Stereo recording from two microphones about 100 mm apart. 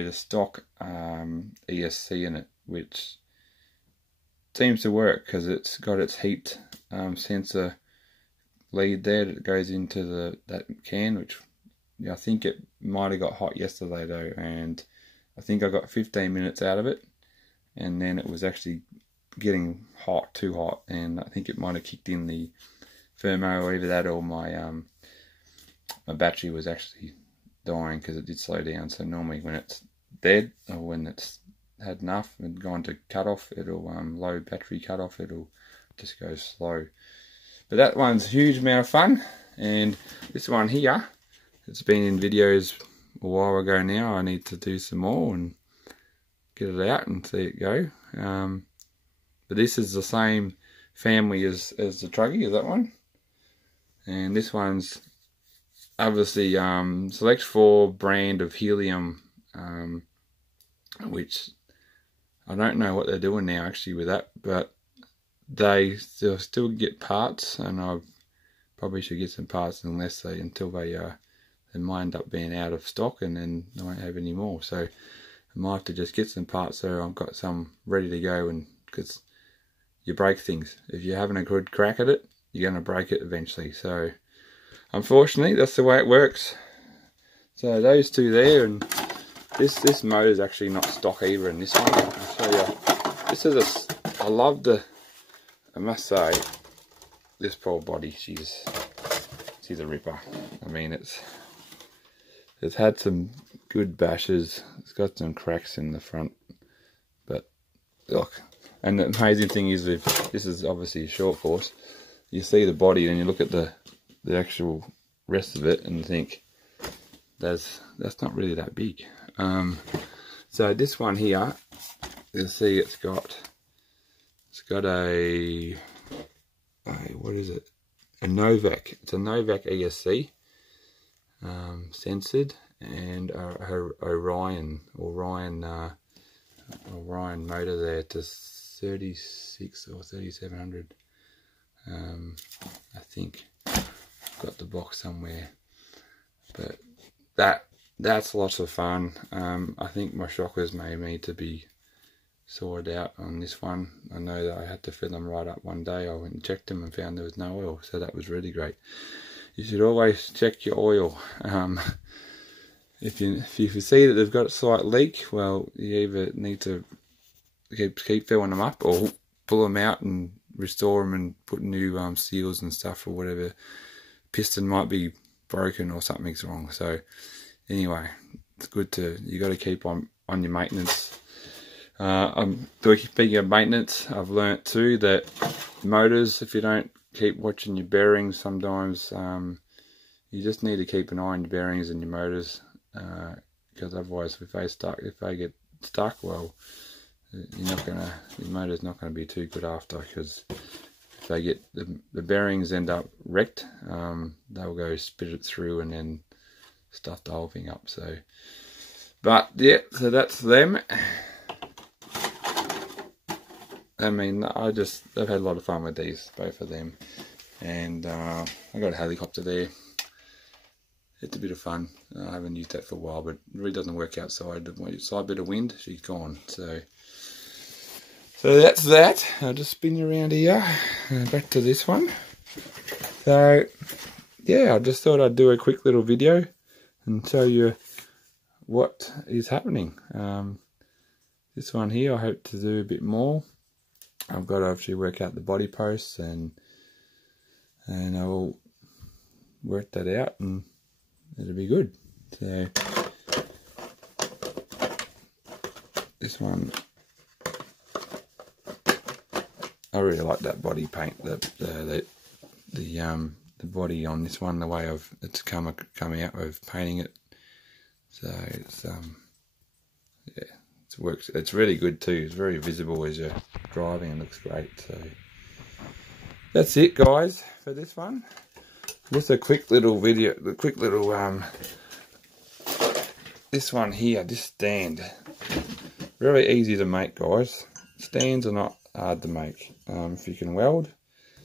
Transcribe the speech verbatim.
a stock um, E S C in it, which seems to work because it's got its heat um, sensor lead there that goes into the that can, which yeah, I think it might have got hot yesterday though, and I think I got fifteen minutes out of it, and then it was actually getting hot, too hot, and I think it might have kicked in the firmware, or either that or my um my battery was actually dying because it did slow down. So normally when it's dead, or when it's had enough and gone to cut off, it'll um low battery cut off, it'll just go slow. But that one's a huge amount of fun, and this one here, it's been in videos a while ago now. I need to do some more and get it out and see it go. Um, but this is the same family as, as the Truggy, as that one. And this one's obviously um, Select four brand of helium, um, which I don't know what they're doing now actually with that, but they still still get parts, and I probably should get some parts unless they until they uh they might end up being out of stock, and then I won't have any more. So I might have to just get some parts so I've got some ready to go, and because you break things if you're having a good crack at it, you're going to break it eventually. So unfortunately that's the way it works. So those two there, and this this motor is actually not stock either in this one. I'll show you. This is a I love the I must say, this poor body, she's she's a ripper. I mean, it's it's had some good bashes. It's got some cracks in the front, but look. And the amazing thing is, if this is obviously a short course, you see the body and you look at the the actual rest of it and think that's that's not really that big. Um, so this one here, you'll see it's got. It's got a, a, what is it? A Novak. It's a Novak E S C, um, censored, and a, a Orion, Orion, uh, Orion motor there to thirty-six or thirty-seven hundred. Um, I think I've got the box somewhere, but that that's lots of fun. Um, I think my shockers may need to be sorted out on this one. I know that I had to fill them right up one day. I went and checked them and found there was no oil, so that was really great. You should always check your oil. Um, if you if you see that they've got a slight leak, well, you either need to keep keep filling them up or pull them out and restore them and put new um, seals and stuff, or whatever. Piston might be broken or something's wrong. So anyway, it's good to you got to keep on on your maintenance. Uh, I'm doing, speaking of maintenance, I've learnt too that motors, if you don't keep watching your bearings, sometimes um, you just need to keep an eye on your bearings and your motors, because uh, otherwise, if they stuck, if they get stuck, well, you're not gonna, your motor's not going to be too good after, because if they get the, the bearings end up wrecked, um, they'll go spit it through and then stuff the whole thing up. So, but yeah, so that's them. I mean, I just, I've had a lot of fun with these, both of them. And uh, I got a helicopter there. It's a bit of fun. I haven't used that for a while, but it really doesn't work outside. When it's a slight bit of wind, she's gone. So so that's that. I'll just spin you around here. Uh, back to this one. So, yeah, I just thought I'd do a quick little video and show you what is happening. Um, this one here, I hope to do a bit more. I've got to actually work out the body posts, and and I'll work that out, and it'll be good. So this one, I really like that body paint, the the the, the um the body on this one, the way I've it's come coming out of painting it. So it's um yeah. It works. It's really good too. It's very visible as you're driving and looks great. So that's it, guys, for this one. Just a quick little video. The quick little um. This one here, this stand, very easy to make, guys. Stands are not hard to make um, if you can weld.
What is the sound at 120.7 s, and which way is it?
Speech, 40° left (ahead or behind).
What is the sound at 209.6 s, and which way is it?
Speech, 15° left (ahead or behind).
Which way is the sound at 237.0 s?
30° left (ahead or behind).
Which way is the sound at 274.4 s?
10° right (ahead or behind).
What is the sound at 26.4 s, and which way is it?
Speech, 10° left (ahead or behind).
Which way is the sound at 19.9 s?
85° left.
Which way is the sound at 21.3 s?
25° left (ahead or behind).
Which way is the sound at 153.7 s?
20° left (ahead or behind).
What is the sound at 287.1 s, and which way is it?
Speech, 35° left (ahead or behind).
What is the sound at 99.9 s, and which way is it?
Speech, 15° left (ahead or behind).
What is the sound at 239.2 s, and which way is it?
Speech, 15° left (ahead or behind).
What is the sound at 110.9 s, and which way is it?
Speech, 15° left (ahead or behind).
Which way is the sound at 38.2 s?
90° left.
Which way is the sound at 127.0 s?
90° left.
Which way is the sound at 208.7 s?
25° left (ahead or behind).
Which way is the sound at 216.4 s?
45° left (ahead or behind).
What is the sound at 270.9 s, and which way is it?
Speech, 15° left (ahead or behind).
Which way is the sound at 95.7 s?
35° left (ahead or behind).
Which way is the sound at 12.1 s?
20° left (ahead or behind).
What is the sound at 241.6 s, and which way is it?
Speech, 5° left (ahead or behind).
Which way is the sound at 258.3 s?
35° left (ahead or behind).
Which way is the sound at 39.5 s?
50° left (ahead or behind).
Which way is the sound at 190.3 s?
30° left (ahead or behind).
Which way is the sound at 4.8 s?
25° left (ahead or behind).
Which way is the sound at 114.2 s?
20° left (ahead or behind).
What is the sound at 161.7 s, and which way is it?
Speech, 25° left (ahead or behind).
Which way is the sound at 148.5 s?
25° left (ahead or behind).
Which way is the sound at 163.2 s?
35° left (ahead or behind).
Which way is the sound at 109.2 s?
40° left (ahead or behind).